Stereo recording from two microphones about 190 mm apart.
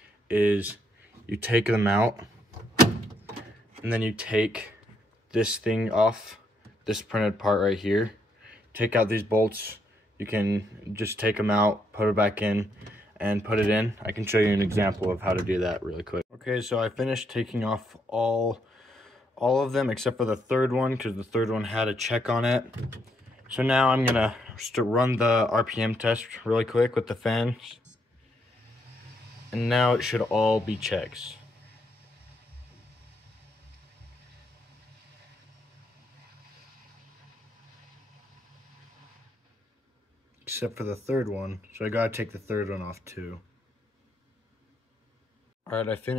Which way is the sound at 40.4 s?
10° right (ahead or behind).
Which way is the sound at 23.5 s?
5° right (ahead or behind).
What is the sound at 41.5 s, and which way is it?
Speech, 10° right (ahead or behind).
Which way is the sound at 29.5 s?
Centre (ahead or behind).